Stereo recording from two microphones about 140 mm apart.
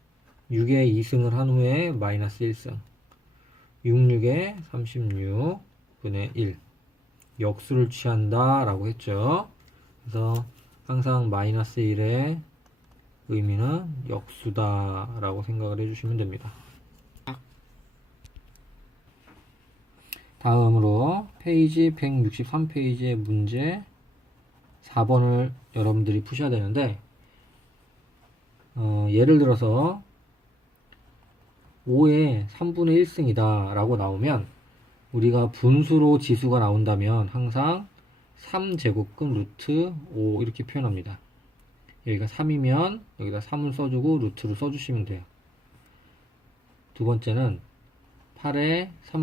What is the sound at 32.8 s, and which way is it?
Speech, 90° right.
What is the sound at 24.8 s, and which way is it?
Speech, 90° right.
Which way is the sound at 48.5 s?
90° right.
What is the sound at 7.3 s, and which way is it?
Speech, 50° right (ahead or behind).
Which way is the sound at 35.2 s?
90° right.